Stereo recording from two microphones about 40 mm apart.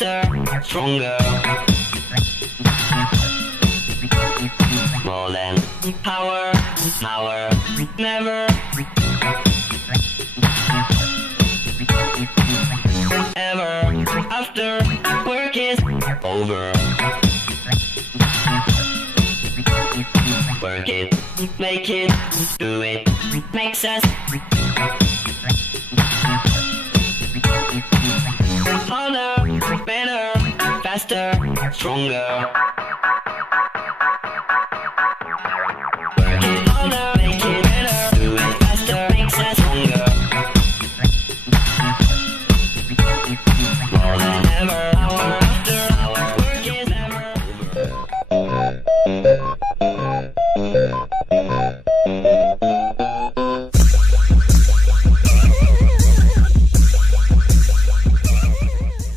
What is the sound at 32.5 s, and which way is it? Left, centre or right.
Music, left.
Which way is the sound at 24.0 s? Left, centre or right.
Left.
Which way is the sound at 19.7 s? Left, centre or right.
Left.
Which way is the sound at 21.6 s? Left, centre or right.
Centre.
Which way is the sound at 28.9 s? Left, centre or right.
Centre.